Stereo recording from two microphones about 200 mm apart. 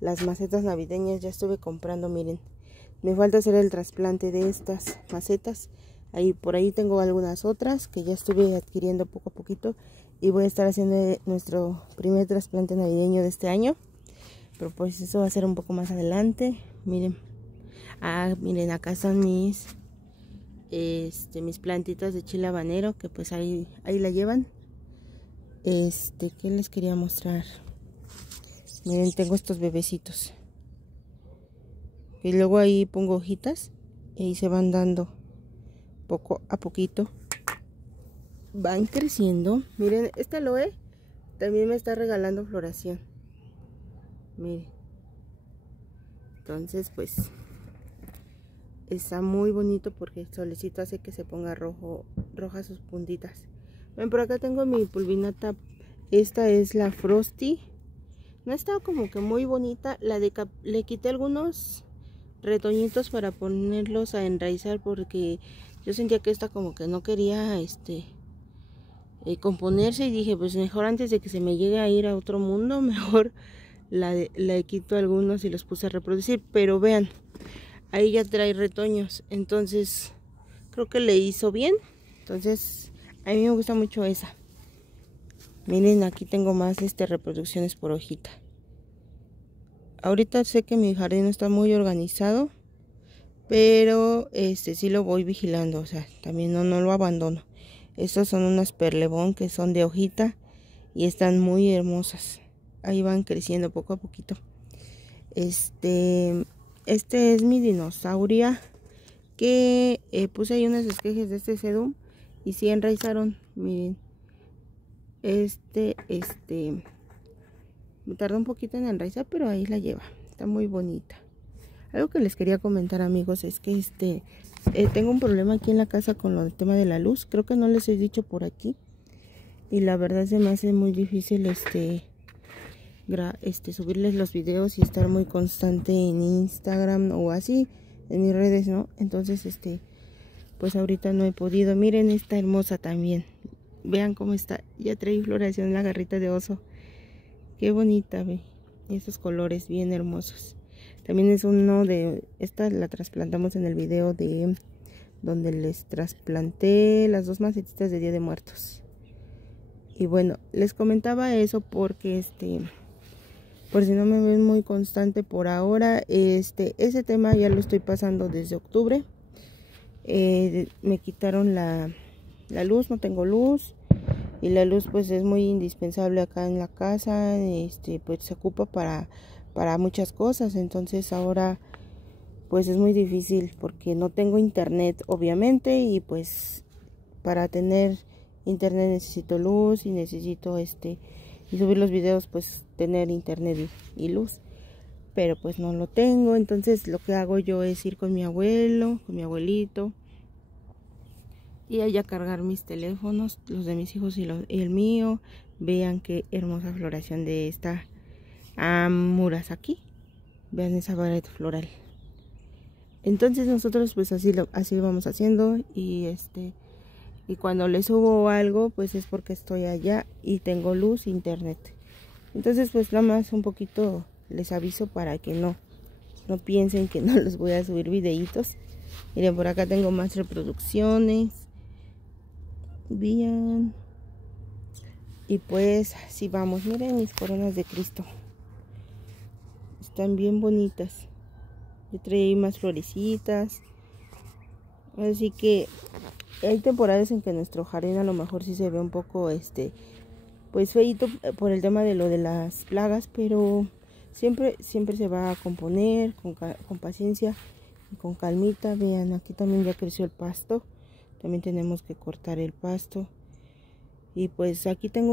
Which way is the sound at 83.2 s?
10° left (ahead or behind).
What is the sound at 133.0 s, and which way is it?
Speech, 10° left (ahead or behind).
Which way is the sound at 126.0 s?
40° left (ahead or behind).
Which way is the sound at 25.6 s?
20° left (ahead or behind).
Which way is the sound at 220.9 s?
5° left (ahead or behind).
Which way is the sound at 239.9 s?
Centre (ahead or behind).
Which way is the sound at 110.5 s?
Centre (ahead or behind).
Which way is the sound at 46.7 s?
15° right (ahead or behind).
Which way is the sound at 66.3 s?
Centre (ahead or behind).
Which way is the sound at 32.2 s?
Centre (ahead or behind).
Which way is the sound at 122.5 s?
20° right (ahead or behind).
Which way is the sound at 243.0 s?
5° right (ahead or behind).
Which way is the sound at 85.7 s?
5° left (ahead or behind).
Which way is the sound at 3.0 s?
10° left (ahead or behind).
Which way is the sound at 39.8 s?
10° right (ahead or behind).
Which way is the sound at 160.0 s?
15° left (ahead or behind).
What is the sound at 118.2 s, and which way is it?
A woman's voice, centre (ahead or behind).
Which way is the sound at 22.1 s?
5° right (ahead or behind).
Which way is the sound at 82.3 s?
20° left (ahead or behind).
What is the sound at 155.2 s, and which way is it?
Speech, 15° left (ahead or behind).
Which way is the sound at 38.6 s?
15° right (ahead or behind).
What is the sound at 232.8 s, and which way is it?
Speech, centre (ahead or behind).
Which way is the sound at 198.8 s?
Centre (ahead or behind).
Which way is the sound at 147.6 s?
Centre (ahead or behind).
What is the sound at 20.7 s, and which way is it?
Speech, centre (ahead or behind).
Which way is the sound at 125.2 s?
20° left (ahead or behind).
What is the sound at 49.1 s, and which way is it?
Speech, 10° right (ahead or behind).